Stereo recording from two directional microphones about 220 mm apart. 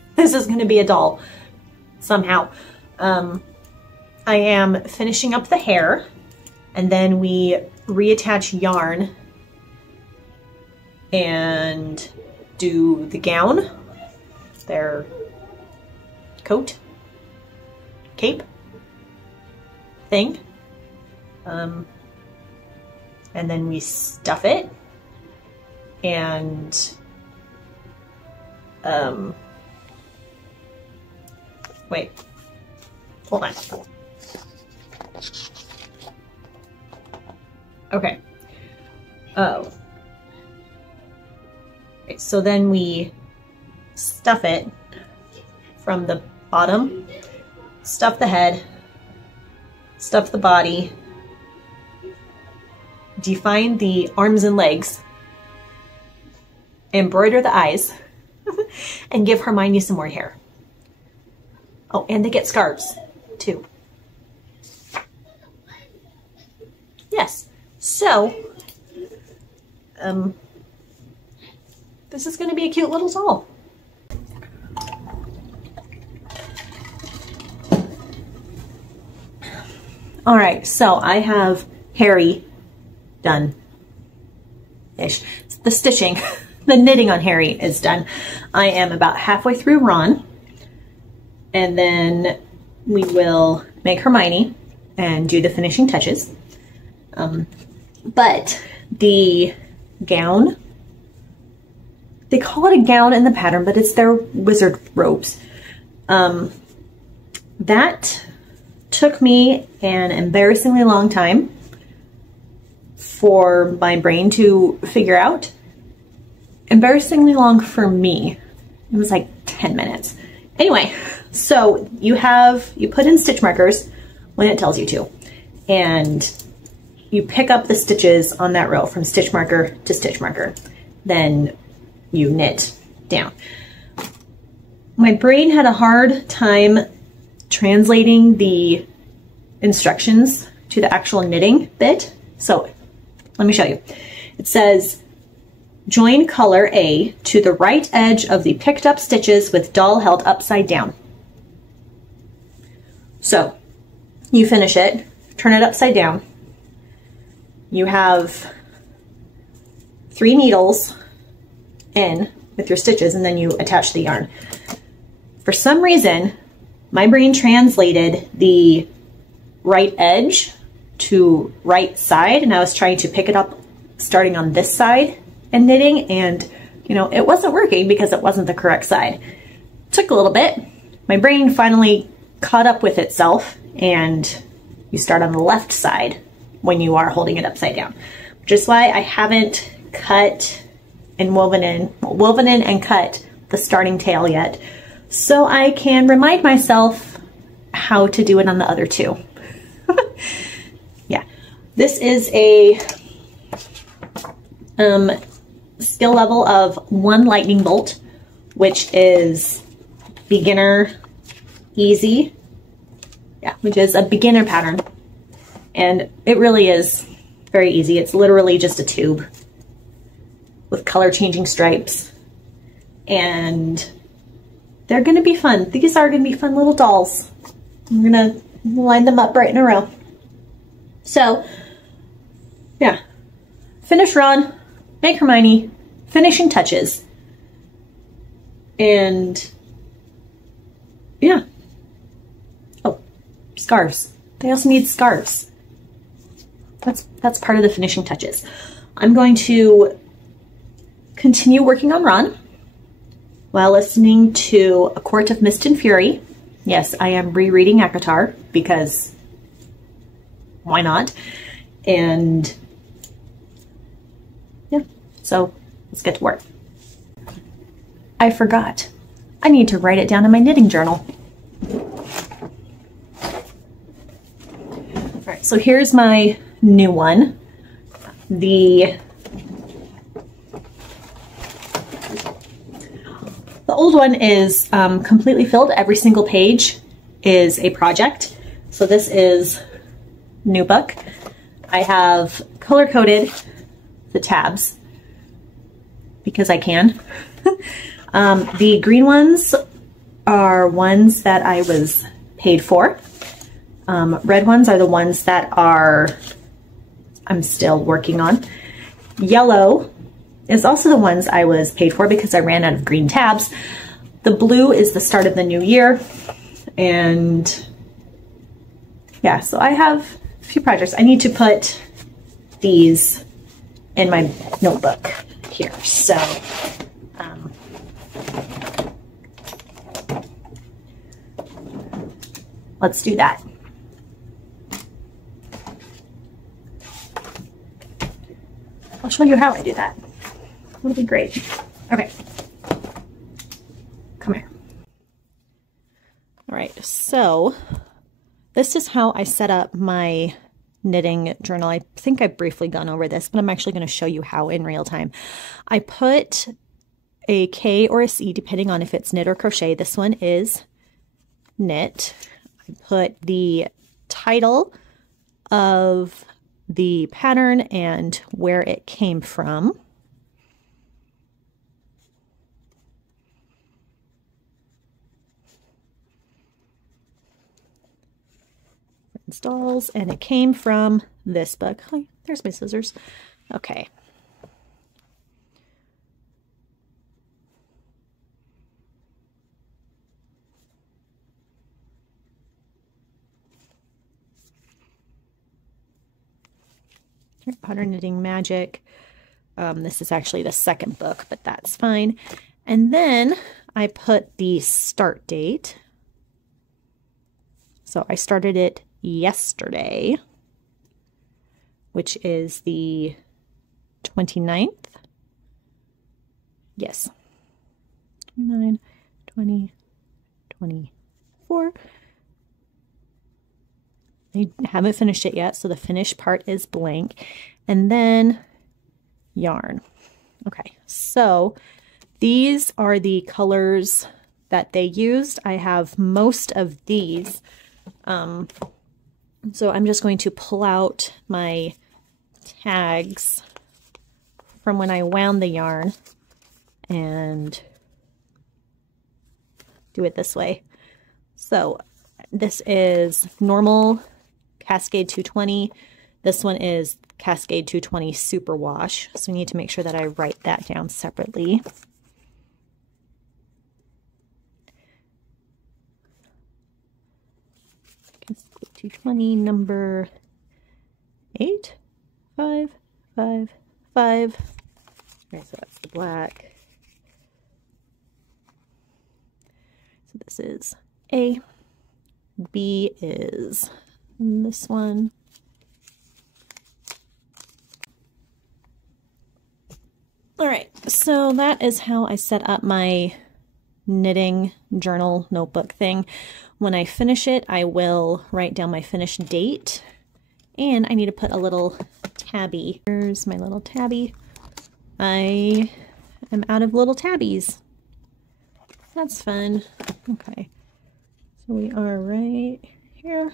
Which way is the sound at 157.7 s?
10° right (ahead or behind).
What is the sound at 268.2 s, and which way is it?
Speech, centre (ahead or behind).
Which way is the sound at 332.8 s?
10° right (ahead or behind).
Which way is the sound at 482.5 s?
40° right (ahead or behind).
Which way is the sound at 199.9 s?
5° right (ahead or behind).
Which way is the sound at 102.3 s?
10° right (ahead or behind).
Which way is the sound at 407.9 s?
40° right (ahead or behind).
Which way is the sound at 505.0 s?
40° right (ahead or behind).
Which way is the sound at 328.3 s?
Centre (ahead or behind).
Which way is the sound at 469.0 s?
40° right (ahead or behind).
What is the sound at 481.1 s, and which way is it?
Speech, 40° right (ahead or behind).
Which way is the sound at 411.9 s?
45° right (ahead or behind).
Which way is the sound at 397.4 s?
45° right (ahead or behind).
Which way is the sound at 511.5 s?
30° right (ahead or behind).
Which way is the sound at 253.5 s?
5° right (ahead or behind).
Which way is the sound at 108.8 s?
10° right (ahead or behind).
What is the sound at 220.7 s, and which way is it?
Speech, 10° right (ahead or behind).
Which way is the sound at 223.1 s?
5° right (ahead or behind).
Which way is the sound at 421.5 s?
40° right (ahead or behind).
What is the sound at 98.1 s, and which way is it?
A woman's voice, 5° right (ahead or behind).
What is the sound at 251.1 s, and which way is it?
A woman's voice, 5° right (ahead or behind).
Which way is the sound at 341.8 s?
5° right (ahead or behind).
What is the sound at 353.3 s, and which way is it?
Speech, 30° right (ahead or behind).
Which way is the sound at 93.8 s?
10° right (ahead or behind).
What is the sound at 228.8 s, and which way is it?
Speech, 15° right (ahead or behind).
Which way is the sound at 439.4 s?
40° right (ahead or behind).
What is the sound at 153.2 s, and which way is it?
Speech, 10° right (ahead or behind).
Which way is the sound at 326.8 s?
10° right (ahead or behind).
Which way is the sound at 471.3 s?
40° right (ahead or behind).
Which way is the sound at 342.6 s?
5° left (ahead or behind).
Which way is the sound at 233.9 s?
5° right (ahead or behind).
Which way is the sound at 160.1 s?
15° right (ahead or behind).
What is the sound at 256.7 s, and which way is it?
Speech, 10° right (ahead or behind).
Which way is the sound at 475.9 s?
40° right (ahead or behind).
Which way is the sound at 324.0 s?
10° right (ahead or behind).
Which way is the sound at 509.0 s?
40° right (ahead or behind).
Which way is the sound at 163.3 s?
10° right (ahead or behind).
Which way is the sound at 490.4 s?
30° right (ahead or behind).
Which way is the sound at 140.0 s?
5° right (ahead or behind).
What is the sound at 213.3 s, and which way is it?
Speech, 5° right (ahead or behind).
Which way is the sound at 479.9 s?
40° right (ahead or behind).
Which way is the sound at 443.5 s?
10° right (ahead or behind).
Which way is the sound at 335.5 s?
10° left (ahead or behind).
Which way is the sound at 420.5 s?
40° right (ahead or behind).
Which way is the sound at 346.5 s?
30° right (ahead or behind).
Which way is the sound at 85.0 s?
10° right (ahead or behind).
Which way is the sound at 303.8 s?
10° right (ahead or behind).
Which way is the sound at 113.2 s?
5° right (ahead or behind).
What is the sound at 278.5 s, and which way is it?
Speech, 5° right (ahead or behind).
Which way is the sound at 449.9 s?
40° right (ahead or behind).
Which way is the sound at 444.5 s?
35° right (ahead or behind).